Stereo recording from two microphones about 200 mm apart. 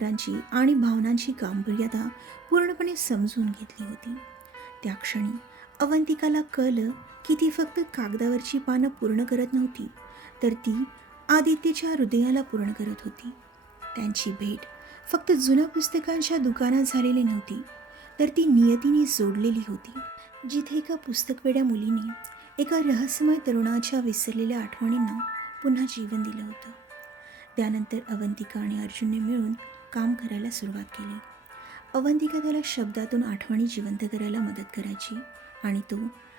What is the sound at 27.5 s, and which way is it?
Speech, 50° right (ahead or behind).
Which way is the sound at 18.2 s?
50° right (ahead or behind).